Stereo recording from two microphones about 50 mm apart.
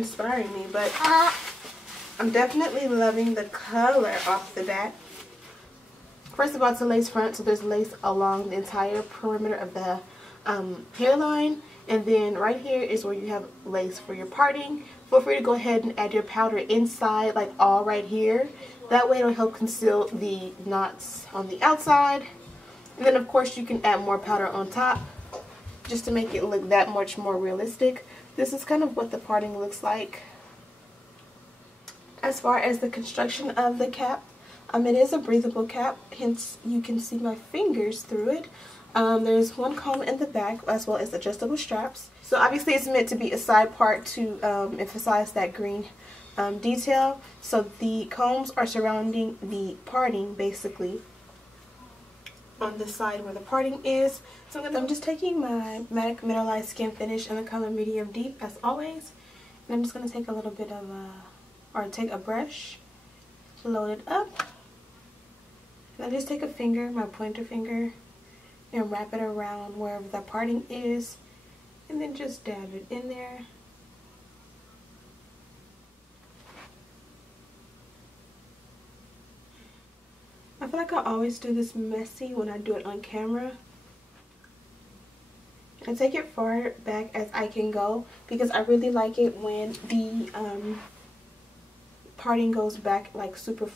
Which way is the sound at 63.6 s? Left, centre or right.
Centre.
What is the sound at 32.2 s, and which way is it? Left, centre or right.
A woman's voice, centre.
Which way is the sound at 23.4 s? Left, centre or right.
Centre.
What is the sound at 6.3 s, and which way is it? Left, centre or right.
A woman's voice, centre.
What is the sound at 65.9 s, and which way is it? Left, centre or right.
Speech, centre.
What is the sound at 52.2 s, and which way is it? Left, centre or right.
Speech, centre.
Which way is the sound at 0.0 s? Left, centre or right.
Centre.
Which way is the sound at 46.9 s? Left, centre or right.
Centre.